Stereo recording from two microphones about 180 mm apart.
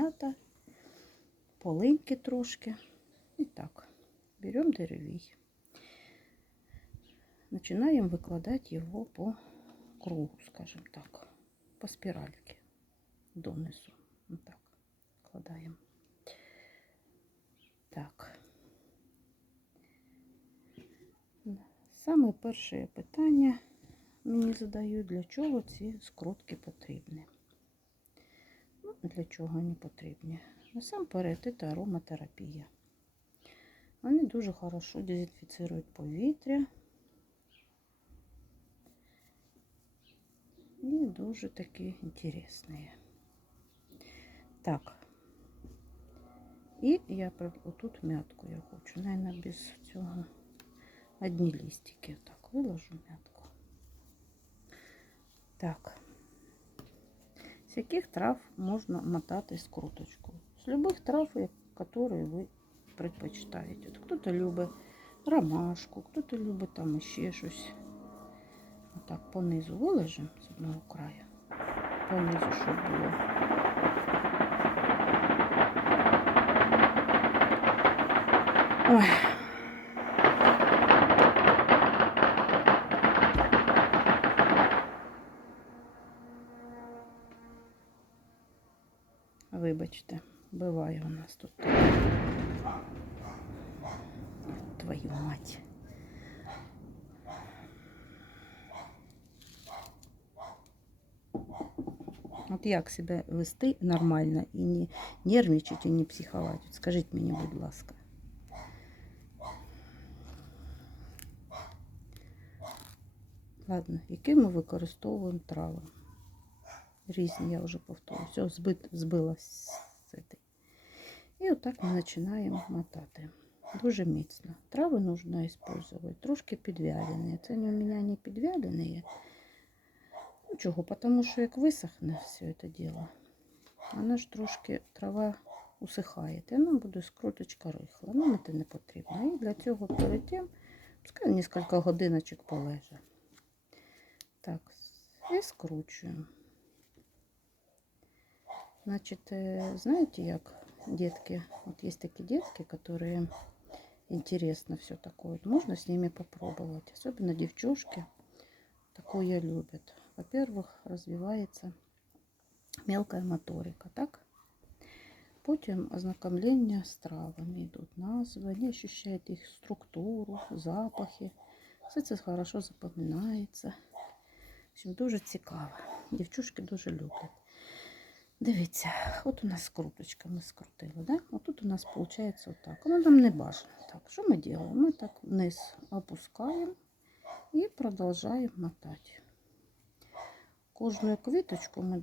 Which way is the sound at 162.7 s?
20° left (ahead or behind).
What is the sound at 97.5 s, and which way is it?
Vehicle, 10° left (ahead or behind).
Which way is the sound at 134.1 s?
20° left (ahead or behind).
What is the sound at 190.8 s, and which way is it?
Speech, 20° left (ahead or behind).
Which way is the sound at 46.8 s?
5° left (ahead or behind).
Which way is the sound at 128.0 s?
20° left (ahead or behind).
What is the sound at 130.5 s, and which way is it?
Speech, 20° left (ahead or behind).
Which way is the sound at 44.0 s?
10° left (ahead or behind).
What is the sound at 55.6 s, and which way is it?
Speech, 15° left (ahead or behind).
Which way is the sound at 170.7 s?
25° left (ahead or behind).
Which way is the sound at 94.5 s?
10° left (ahead or behind).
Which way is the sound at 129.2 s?
20° left (ahead or behind).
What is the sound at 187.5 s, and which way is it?
Speech, 20° left (ahead or behind).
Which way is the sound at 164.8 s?
5° left (ahead or behind).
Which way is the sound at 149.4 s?
15° left (ahead or behind).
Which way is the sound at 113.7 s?
15° left (ahead or behind).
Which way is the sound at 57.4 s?
15° left (ahead or behind).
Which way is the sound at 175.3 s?
15° left (ahead or behind).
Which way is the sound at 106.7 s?
20° left (ahead or behind).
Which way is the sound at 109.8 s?
15° left (ahead or behind).